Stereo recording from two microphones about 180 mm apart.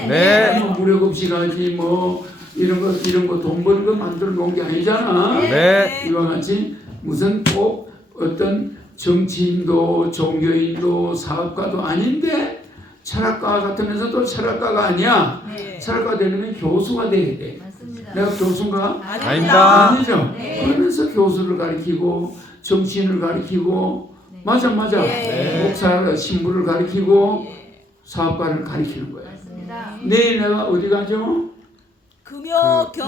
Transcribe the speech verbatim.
네. 뭐 무료급식하지 뭐 이런 거 이런 거 돈 버는 거 만들어 놓은 게 아니잖아. 네. 이와 같이 무슨 꼭 어떤 정치인도 종교인도 사업가도 아닌데 철학가 같은 데서도 철학가가 아니야. 네. 철학가 되려면 교수가 돼야 돼. 맞습니다. 내가 교수인가? 아닙니다. 아니죠. 네. 그러면서 교수를 가르치고 정치인을 가르치고 네. 맞아 맞아. 네. 목사 신부를 가르치고 네. 사업가를 가르치는 거야. 맞습니다. 내일 내가 어디 가죠? 금요 경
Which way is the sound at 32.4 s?
15° left (ahead or behind).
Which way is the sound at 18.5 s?
15° left (ahead or behind).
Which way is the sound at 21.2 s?
15° left (ahead or behind).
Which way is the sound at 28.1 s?
20° left (ahead or behind).